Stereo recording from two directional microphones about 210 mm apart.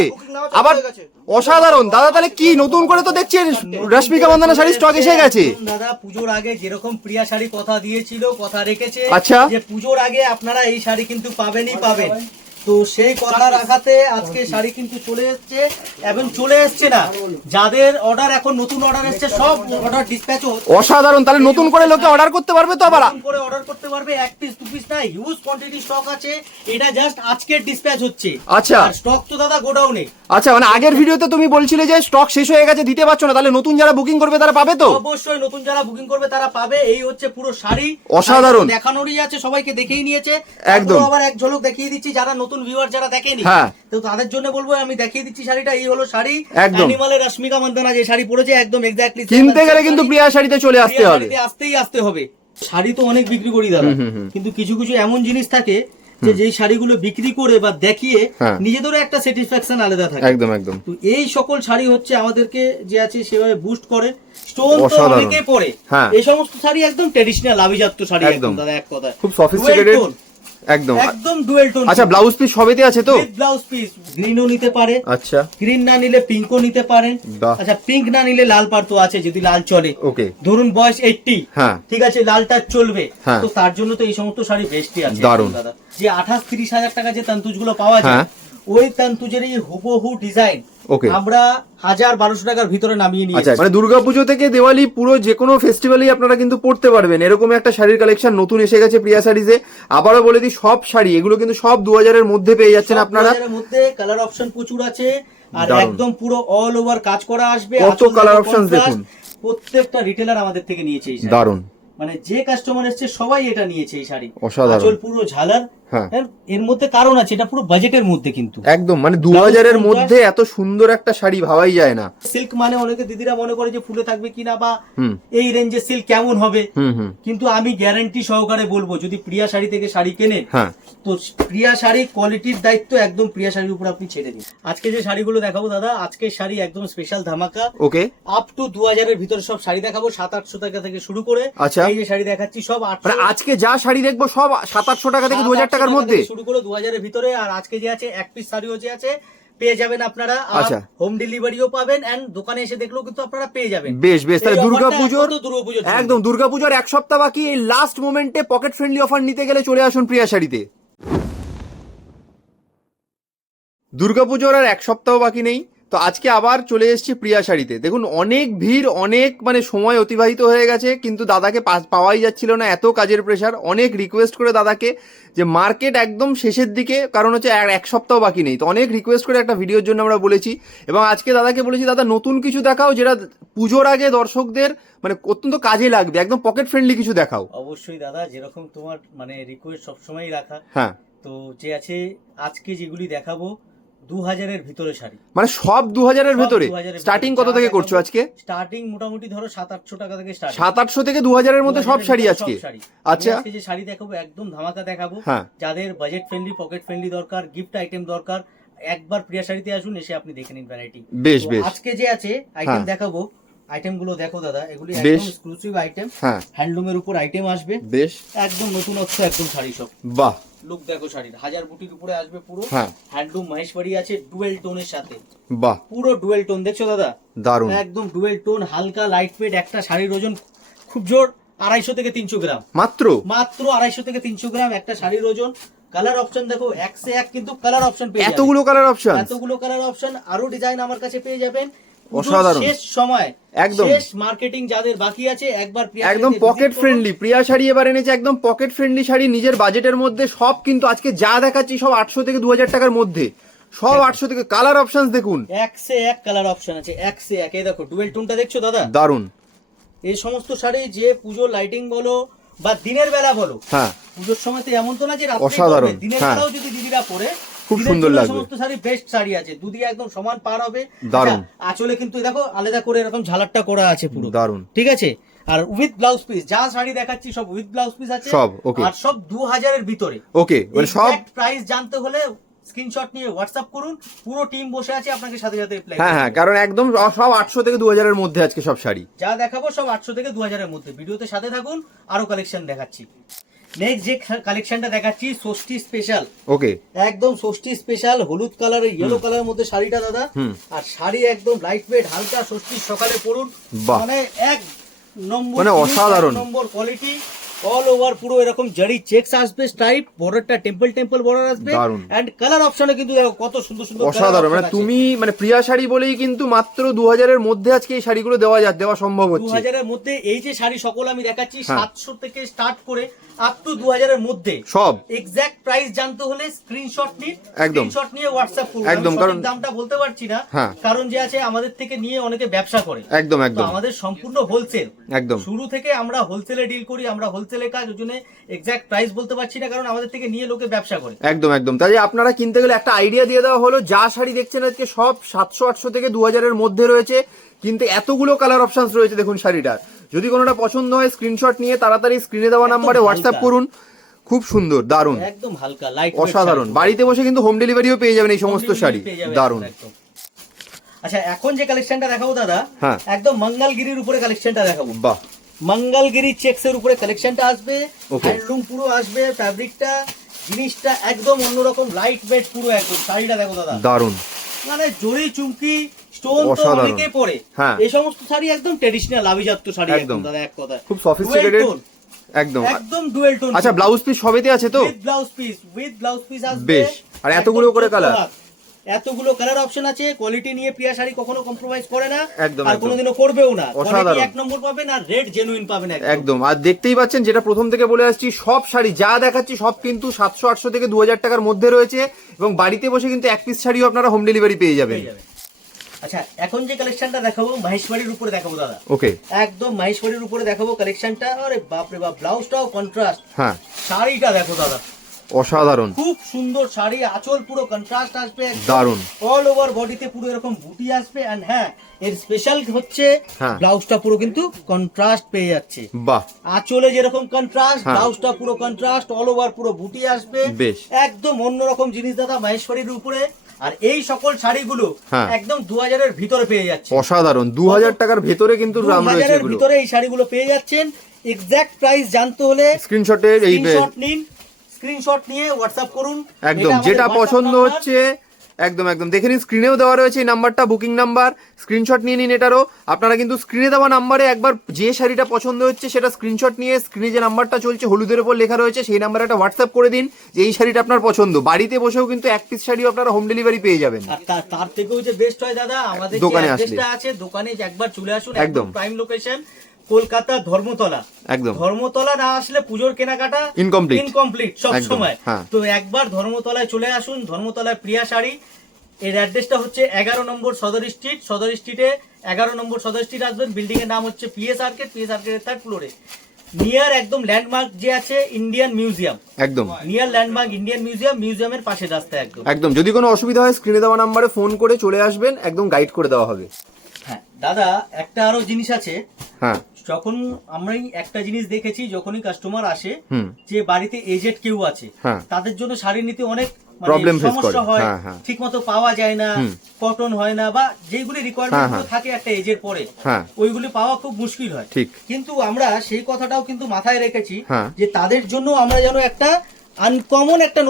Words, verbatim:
আবার অসাধারণ দাদা। তাহলে কি নতুন করে তো দেখছি রশ্মিকা মন্দানা শাড়ি স্টক এসে গেছে দাদা। পুজোর আগে যেরকম প্রিয়া শাড়ি কথা দিয়েছিল, কথা রেখেছে, আচ্ছা যে পুজোর আগে আপনারা এই শাড়ি কিন্তু পাবেনই পাবেন। তো সেই কথা রাখাতে আজকে শাড়ি কিন্তু চলে এসছে, এবং চলে এসছে না যাদের অর্ডার এখন নতুন অর্ডার এসছে সব অর্ডার ডিসপ্যাচ হচ্ছে। অসাধারণ। তাহলে নতুন করে লোকে অর্ডার করতে পারবে তো, আবার নতুন করে অর্ডার করতে পারবে। এক পিস দু পিস না, হিউজ কোয়ান্টিটি স্টক আছে। এটা জাস্ট আজকে ডিসপ্যাচ হচ্ছে। আচ্ছা, স্টক তো দাদা গোডাউনে। আচ্ছা, মানে আগের ভিডিওতে তুমি বলছিলে যে স্টক শেষ হয়ে গেছে, দিতে পারছো না, তাহলে নতুন যারা বুকিং করবে তারা পাবে তো? অবশ্যই নতুন যারা বুকিং করবে তারা পাবে। এই হচ্ছে পুরো শাড়ি, অসাধারণ দেখানোরই আছে, সবাইকে দেখেই নিয়েছে একদম। আবার এক ঝলক দেখিয়ে দিচ্ছি যারা নতুন ভিউয়ার যারা দেখেনি, তো তাদের জন্য বলবো আমি দেখিয়ে দিচ্ছি শাড়িটা। এই হলো শাড়ি, অ্যানিমালের রশ্মিকা মন্দানা যে শাড়ি পরেছে একদম এক্স্যাক্টলি। কিনতে গেলে কিন্তু প্রিয়া শাড়িতে চলে আসতে হবে, আসতেই আসতে হবে। শাড়ি তো অনেক বিক্রি করি দাদা, কিন্তু কিছু কিছু এমন জিনিস থাকে যে যেই শাড়িগুলো বিক্রি করে বা দেখিয়ে নিজেদেরও একটা স্যাটিসফ্যাকশন আলাদা থাকে। একদম একদম। তো এই সকল শাড়ি হচ্ছে আমাদেরকে যে আছে সেভাবে বুস্ট করে। স্টোন তো অনেকে পরে, এই সমস্ত শাড়ি একদম ট্র্যাডিশনাল আভিজাত্য শাড়ি একদম দাদা, এক কথা খুব সফিস্টিকেটেড একদম একদম ডুয়েল টোন। আচ্ছা, ব্লাউজ পিস সবেতে আছে তো? ব্লাউজ পিস গ্রিনও নিতে পারে, আচ্ছা গ্রিন না নিলে পিঙ্কও নিতে পারেন, আচ্ছা পিঙ্ক না নিলে লাল পার তো আছে যদি লাল চলে। ওকে, ধরুন বয়স আশি, হ্যাঁ ঠিক আছে, লালটা চলবে, তো তার জন্য তো এই সমস্ত শাড়ি বেস্টই আছে দাদা। যে আঠাশ তিরিশ হাজার টাকা যে তান্তুজ গুলো পাওয়া যায়, ওই তান্তুজেরই হুবহু ডিজাইন আমরা হাজার বারোশো টাকার ভিতরে নামিয়ে নিয়েছি। মানে দুর্গাপুজো থেকে দেওয়ালি পুরো যে কোনো ফেস্টিভ্যালই আপনারা কিন্তু পড়তে পারবেন। এরকম একটা শাড়ির কালেকশন নতুন এসে গেছে প্রিয়া শাড়িজে। আবারও বলে দিই, সব শাড়ি এগুলো কিন্তু সব দু হাজারের মধ্যে পেয়ে যাচ্ছেন আপনারা। মধ্যে কালার অপশন প্রচুর আছে, আর একদম পুরো অল ওভার কাজ করা আসবে। কত কালার অপশন দেখুন, প্রত্যেকটা রিটেলার আমাদের থেকে নিয়েছে এই শাড়ি। দারুন, মানে যে কাস্টমার এসছে সবাই এটা নিয়েছে এই শাড়ি। অসাধারণ, পুরো ঝালার। এর মধ্যে কারণ আছে, এটা পুরো বাজেটের মধ্যে কিন্তু একদম, মানে দু হাজারের মধ্যে এত সুন্দর একটা শাড়ি ভাবাই যায় না। সিল্ক মানে অনেকে দিদিরা মনে করে যে ফুলে থাকবে কিনা বা এই রেঞ্জে সিল্ক কেমন হবে, কিন্তু আমি গ্যারান্টি সহকারে বলবো যদি প্রিয়া শাড়ি থেকে শাড়ি কেনেন, তো প্রিয়া শাড়ি কোয়ালিটির দায়িত্ব একদম প্রিয়া শাড়ির উপর আপনি ছেড়ে দিন। আজকে যে শাড়িগুলো দেখাবো দাদা, আজকের শাড়ি একদম স্পেশাল ধামাকা। ওকে, আপ টু দু হাজারের ভিতরে সব শাড়ি দেখাবো, সাত আটশো টাকা থেকে শুরু করে। আচ্ছা, এই যে শাড়ি দেখাচ্ছি সব আজকে যা শাড়ি দেখবো সব সাত আটশো টাকা থেকে দু হাজার টাকার মধ্যে শুরু করে দু হাজারের ভিতরে। আর আজকে যে আছে এক পিস শাড়িও যে আছে পেয়ে যাবেন আপনারা, হোম ডেলিভারিও পাবেন, এন্ড দোকানে এসে দেখলেও কিন্তু আপনারা পেয়ে যাবেন। বেশ বেশ, তাহলে দুর্গাপুজোর একদম দুর্গাপুজোর এক সপ্তাহ বাকি, এই লাস্ট মোমেন্টে পকেট ফ্রেন্ডলি অফার নিতে গেলে চলে আসুন প্রিয়া শাড়িতে। দুর্গাপুজোর আর এক সপ্তাহ বাকি নেই, তো আজকে আবার চলে এসেছি প্রিয়া শাড়িতে। দেখুন অনেক ভিড়, অনেক মানে সময় অতিবাহিত হয়ে গেছে, কিন্তু দাদাকে পাওয়াই যাচ্ছিল না, এত কাজের প্রেশার। অনেক রিকোয়েস্ট করে দাদাকে যে মার্কেট একদম শেষের দিকে, কারণ হচ্ছে আর এক সপ্তাহ বাকি নেই, তো অনেক রিকোয়েস্ট করে একটা ভিডিওর জন্য আমরা বলেছি। এবং আজকে দাদাকে বলেছি দাদা নতুন কিছু দেখাও যেটা পুজোর আগে দর্শকদের মানে অত্যন্ত কাজে লাগবে, একদম পকেট ফ্রেন্ডলি কিছু দেখাও। অবশ্যই দাদা, যেরকম তোমার মানে রিকোয়েস্ট সবসময় রাখা, হ্যাঁ তো যে আছে আজকে যেগুলি দেখাবো দু হাজারের ভিতরে শাড়ি, মানে সব দু হাজারের ভিতরে। স্টার্টিং কত থেকে করছো আজকে? স্টার্টিং মোটামুটি ধরো সাত আটশো টাকা থেকে স্টার্ট, সাত আটশো থেকে দু হাজারের মধ্যে সব শাড়ি আজকে। আচ্ছা, আজকে যে শাড়ি দেখাবো একদম ধামাকা দেখাবো। যাদের বাজেট ফ্রেন্ডলি পকেট ফ্রেন্ডলি দরকার, গিফট আইটেম দরকার, একবার প্রিয়া শাড়িতে আসুন, এসে আপনি দেখে নিন ভ্যারাইটি। বেশ বেশ, আজকে যে আছে আইটেম দেখাবো, আইটেম গুলো দেখো দাদা, এগুলি একদম এক্সক্লুসিভ আইটেম, হ্যান্ডলুমের উপর আইটেম আসবে। বেশ, একদম নতুনত্ব একদম শাড়ি সব। বাহ, লুক দেখো শাড়ির, হাজার বুটির উপরে আসবে পুরো, হ্যান্ডলুম মহেশবাড়ি আছে ডুয়েল টোনের সাথে। বাহ, পুরো ডুয়েল টোন দেখছো দাদা, দারুন একদম ডুয়েল টোন, হালকা লাইট ওয়েট। একটা শাড়ির ওজন খুব জোর আড়াইশো থেকে তিনশো গ্রাম, মাত্র মাত্র আড়াইশো থেকে তিনশো গ্রাম একটা শাড়ির ওজন। কালার অপশন দেখো এক সে এক, কিন্তু কালার অপশন পেয়ে যাবেন, এতগুলো কালার অপশন, এতগুলো কালার অপশন, আরো ডিজাইন আমার কাছে পেয়ে যাবেন। অসাধারণ, শেষ সময় একদম শেষ মার্কেটিং যাদের বাকি আছে, একবার একদম পকেট ফ্রেন্ডলি প্রিয়া শাড়ি এবার এনেছে, একদম পকেট ফ্রেন্ডলি শাড়ি নিজের বাজেটের মধ্যে। সব কিন্তু আজকে যা দেখাচ্ছি সব আটশো থেকে দু হাজার টাকার মধ্যে, সব আটশো থেকে। কালার অপশন দেখুন, এক সে এক কালার অপশন আছে, এক সে এক। এই দেখো ডুয়েল টোনটা দেখছো দাদা, দারুন। এই সমস্ত শাড়ি যে পুজো লাইটিং বলো বা দিনের বেলা বলো, হ্যাঁ পুজোর সময় তো এমন তো না যে রাতে, দিনের বেলাও যদি দিদিরা পরে খুব সুন্দর লাগবে। সমস্ত শাড়ি বেস্ট শাড়ি আছে, দুদিকে একদম সমান পার হবে। দারুন। আঁচলে কিন্তু দেখো আলাদা করে এরকম ঝালারটা করা আছে পুরো। দারুন। ঠিক আছে, আর উইথ ব্লাউজ পিস, যা শাড়ি দেখাচ্ছি সব উইথ ব্লাউজ পিস আছে সব। ওকে, আর সব দু হাজারের ভিতরে। ওকে, মানে সব প্রাইস জানতে হলে স্ক্রিনশট নিয়ে হোয়াটসঅ্যাপ করুন, পুরো টিম বসে আছে আপনাকে সাথে সাথে রিপ্লাই। হ্যাঁ হ্যাঁ, কারণ একদম সব আটশো থেকে দু হাজারের মধ্যে আজকে সব শাড়ি যা দেখাবো সব আটশো থেকে দু হাজারের মধ্যে। ভিডিওতে সাথে থাকুন, আরো কালেকশন দেখাচ্ছি। নেক্সট যে কালেকশনটা দেখাচ্ছি ষষ্ঠী স্পেশাল। ওকে, একদম ষষ্ঠী স্পেশাল হলুদ কালার ইয়েলো কালারের মধ্যে শাড়িটা দাদা। আর শাড়ি একদম লাইট ওয়েট হালকা, ষষ্ঠীর সকালে পরুন, মানে এক নম্বর, মানে অসাধারণ নম্বর কোয়ালিটি। অল ওভার পুরো এরকম জারি চেকস আসবে, স্ট্রাইপ বর্ডারটা টেম্পল টেম্পল বর্ডার আসবে, এন্ড কালার অপশনে কিন্তু দেখো কত সুন্দর সুন্দর অসাধারণ। মানে তুমি মানে প্রিয়া শাড়ি বলেই কিন্তু মাত্র দু হাজারের মধ্যে আজকে এই শাড়িগুলো দেওয়া যায়, দেওয়া সম্ভব হচ্ছে। দু হাজারের মধ্যে এই যে শাড়ি সকল আমি দেখাচ্ছি সাতশো থেকে স্টার্ট করে আপ টু দু হাজারের মধ্যে সব। এক্সাক্ট প্রাইস জানতে হলে স্ক্রিনশট নিন, স্ক্রিনশট নিয়ে হোয়াটসঅ্যাপ করুন। একদম, কারণ দামটা বলতে পারছি না, কারণ যে আছে আমাদের থেকে নিয়ে অনেকে ব্যবসা করে। একদম একদম, আমাদের সম্পূর্ণ হোলসেল, একদম শুরু থেকে আমরা হোলসেলে ডিল করি, আমরা হোলসেলে কাজ, ওই জন্য এক্সাক্ট প্রাইস বলতে পারছি না, কারণ আমাদের থেকে নিয়ে লোকে ব্যবসা করে। একদম একদম, তাই আপনারা কিনতে গেলে একটা আইডিয়া দিয়ে দেওয়া হলো। যা শাড়ি দেখছেন আজকে সব সাতশো আটশো থেকে দু হাজারের মধ্যে রয়েছে, কিন্তু এতগুলো কালার অপশন রয়েছে দেখুন শাড়িটার। যদি কোনোটা পছন্দ হয় স্ক্রিনশট নিয়ে তাড়াতাড়ি স্ক্রিনে দেওয়া নাম্বারে হোয়াটসঅ্যাপ করুন। খুব সুন্দর, দারুন, একদম হালকা লাইট অসাধারণ। বাড়িতে বসে কিন্তু হোম ডেলিভারিও পেয়ে যাবেন এই সমস্ত শাড়ি, দারুন। আচ্ছা, এখন যে কালেকশনটা দেখাবো দাদা, একদম মঙ্গলগিরির উপরে কালেকশনটা দেখাবো। বাহ, মঙ্গলগিরি চেকস এর উপরে কালেকশনটা আসবে, হ্যান্ডলুম পুরো আসবে, ফ্যাব্রিকটা জিনিসটা একদম অন্যরকম লাইট ওয়েট পুরো একদম। শাড়িটা দেখো দাদা, দারুন, মানে জড়ি চুমকি স্টোন তো অনেকে পরে, এই সমস্ত শাড়ি একদম ট্র্যাডিশনাল আভিজাত্য শাড়ি একদম দাদা, এক কথা খুব সফিস্টিকেটেড, একদম একদম ডুয়েল টোন। আচ্ছা, ব্লাউজ পিস সবেতে আছে তো? With blouse piece, with blouse piece আসবে। বেশ, আর এতগুলো করে কালার, এতগুলো কালার অপশন আছে। কোয়ালিটি নিয়ে প্রিয়া শাড়ি কখনো কম্প্রোমাইজ করে না, আর কোনোদিনও করবেও না। কোয়ালিটি এক নম্বর পাবেন, আর রেট জেনুইন পাবেন একদম। আর দেখতেই পাচ্ছেন, যেটা প্রথম থেকে বলে আসছি, সব শাড়ি যা দেখাচ্ছি সব কিন্তু সাতশো আটশো থেকে দু হাজার টাকার মধ্যে রয়েছে, এবং বাড়িতে বসে কিন্তু এক পিস শাড়িও আপনারা হোম ডেলিভারি পেয়ে যাবেন। আচ্ছা, এখন যে কালেকশনটা দেখাবো মহেশ্বরীর উপরে দেখাবো দাদা। ওকে, একদম মহেশ্বরীর উপরে দেখাবো কালেকশনটা। আরে বাপ রে বাপ, ব্লাউজটাও কন্ট্রাস্ট। হ্যাঁ, শাড়িটা দেখো দাদা, অসাধারণ, খুব সুন্দর শাড়ি। আঁচল পুরো কন্ট্রাস্ট আসবে, দারুন। অল ওভার বডিতে পুরো এরকম বুটি আসবে, এন্ড হ্যাঁ এর স্পেশাল হচ্ছে ব্লাউজটা পুরো কিন্তু কন্ট্রাস্ট পেয়ে যাচ্ছে। বাহ, আঁচলে যেরকম কন্ট্রাস্ট, ব্লাউজটা পুরো কন্ট্রাস্ট, অল ওভার পুরো বুটি আসবে, একদম অন্যরকম জিনিস দাদা মহেশ্বরীর উপরে। আর এই সকল শাড়িগুলো একদম দু হাজারের ভিতরে পেয়ে যাচ্ছে, অসাধারণ। দু হাজার টাকার ভিতরে কিন্তু দাম রয়েছে, ভিতরে এই শাড়িগুলো পেয়ে যাচ্ছেন। এক্সাক্ট প্রাইস জানতে হলে স্ক্রিনশটে এই নিন, স্ক্রিনশট নিয়ে হোয়াটসঅ্যাপ করুন। একদম, যেটা পছন্দ হচ্ছে একদম একদম দেখে নিন। স্ক্রিনেও দেওয়া রয়েছে এই নাম্বারটা, বুকিং নাম্বার, স্ক্রিনশট নিয়ে নিন এটারও। আপনারা কিন্তু স্ক্রিনে দেওয়া নাম্বারে একবার যে শাড়িটা পছন্দ হচ্ছে সেটা স্ক্রিনশট নিয়ে স্ক্রিনে যে নাম্বারটা চলছে হলুদের উপর লেখা রয়েছে সেই নাম্বারে একটা হোয়াটসঅ্যাপ করে দিন যে এই শাড়িটা আপনার পছন্দ। বাড়িতে বসেও কিন্তু এক পিস শাড়িও আপনারা হোম ডেলিভারি পেয়ে যাবেন। তার থেকেও যে বেস্ট হয় দাদা, আমাদের দোকানে আছে, দোকানে একবার চলে আসুন, একদম প্রাইম লোকেশন কলকাতা ধর্মতলা। একদম, ধর্মতলা না আসলে পুজোর কেনাকাটা ইনকমপ্লিট ইনকমপ্লিট সব সময়। তো একবার ধর্মতলায় চলে আসুন, ধর্মতলায় প্রিয়া শাড়ি। এর অ্যাড্রেসটা হচ্ছে এগারো নম্বর সদর স্ট্রিট, সদর স্ট্রিটে এগারো নম্বর সদর স্ট্রিট আসবেন। বিল্ডিং এর নাম হচ্ছে পিএস আর্কেড, পিএস আর্কেডের থার্ড ফ্লোরে নিয়ার একদম ল্যান্ডমার্ক যে আছে ইন্ডিয়ান মিউজিয়াম, একদম নিয়ার ল্যান্ডমার্ক ইন্ডিয়ান মিউজিয়াম, মিউজিয়ামের পাশে রাস্তা একদম। একদম, যদি কোনো অসুবিধা হয় স্ক্রিনে দেওয়া নাম্বারে ফোন করে চলে আসবেন, একদম গাইড করে দেওয়া হবে। হ্যাঁ দাদা, একটা আরো জিনিস আছে। হ্যাঁ, যখন আমরা একটা জিনিস দেখেছি, যখনই কাস্টমার আসে যে বাড়িতে এজেড কেউ আছে, তাদের জন্য শাড়ি নিতে অনেক সমস্যা হয়, ঠিক মতো পাওয়া যায় না, কটন হয় না, বা যেগুলি রিকোয়ারমেন্ট থাকে একটা এজের পরে ওইগুলি পাওয়া খুব মুশকিল হয়। কিন্তু আমরা সেই কথাটাও কিন্তু মাথায় রেখেছি যে তাদের জন্য আমরা যেন একটা আনকমন একটা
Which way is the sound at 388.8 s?
30° left (ahead or behind).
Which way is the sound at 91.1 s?
20° left (ahead or behind).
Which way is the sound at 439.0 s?
40° left (ahead or behind).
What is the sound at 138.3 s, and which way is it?
Speech, 25° left (ahead or behind).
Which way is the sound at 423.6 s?
45° left (ahead or behind).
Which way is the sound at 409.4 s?
5° left (ahead or behind).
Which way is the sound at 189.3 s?
10° left (ahead or behind).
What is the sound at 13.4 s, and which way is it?
Speech, 15° left (ahead or behind).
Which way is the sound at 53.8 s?
10° left (ahead or behind).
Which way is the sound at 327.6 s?
Centre (ahead or behind).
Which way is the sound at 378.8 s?
40° left (ahead or behind).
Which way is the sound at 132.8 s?
10° left (ahead or behind).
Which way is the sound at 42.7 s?
30° left (ahead or behind).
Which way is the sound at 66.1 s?
35° left (ahead or behind).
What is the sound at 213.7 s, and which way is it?
Speech, 10° left (ahead or behind).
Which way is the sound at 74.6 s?
35° left (ahead or behind).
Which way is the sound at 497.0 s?
5° left (ahead or behind).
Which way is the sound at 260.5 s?
20° left (ahead or behind).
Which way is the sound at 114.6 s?
20° left (ahead or behind).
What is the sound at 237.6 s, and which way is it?
Speech, 20° left (ahead or behind).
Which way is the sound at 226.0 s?
35° left (ahead or behind).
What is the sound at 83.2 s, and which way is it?
Speech, centre (ahead or behind).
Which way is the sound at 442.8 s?
Centre (ahead or behind).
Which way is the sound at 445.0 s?
15° left (ahead or behind).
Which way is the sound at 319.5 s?
45° left (ahead or behind).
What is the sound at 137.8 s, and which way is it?
Speech, 5° left (ahead or behind).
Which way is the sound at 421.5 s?
10° left (ahead or behind).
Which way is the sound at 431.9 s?
20° left (ahead or behind).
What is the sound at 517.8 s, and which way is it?
Speech, 15° left (ahead or behind).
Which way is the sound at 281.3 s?
10° left (ahead or behind).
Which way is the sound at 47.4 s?
35° left (ahead or behind).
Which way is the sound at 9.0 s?
5° right (ahead or behind).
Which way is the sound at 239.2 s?
20° left (ahead or behind).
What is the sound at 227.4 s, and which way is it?
Speech, centre (ahead or behind).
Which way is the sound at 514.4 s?
5° left (ahead or behind).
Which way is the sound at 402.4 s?
5° left (ahead or behind).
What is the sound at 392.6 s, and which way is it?
Speech, 40° left (ahead or behind).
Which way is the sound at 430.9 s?
35° left (ahead or behind).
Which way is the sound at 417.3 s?
15° left (ahead or behind).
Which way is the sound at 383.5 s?
Centre (ahead or behind).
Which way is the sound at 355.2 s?
25° left (ahead or behind).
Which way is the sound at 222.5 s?
15° left (ahead or behind).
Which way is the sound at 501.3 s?
5° left (ahead or behind).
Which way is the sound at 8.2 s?
15° left (ahead or behind).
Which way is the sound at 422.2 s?
30° left (ahead or behind).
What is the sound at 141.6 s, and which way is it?
Speech, centre (ahead or behind).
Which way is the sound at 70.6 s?
Centre (ahead or behind).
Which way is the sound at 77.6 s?
40° left (ahead or behind).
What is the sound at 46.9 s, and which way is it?
Speech, 30° left (ahead or behind).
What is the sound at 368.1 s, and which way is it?
Speech, 5° left (ahead or behind).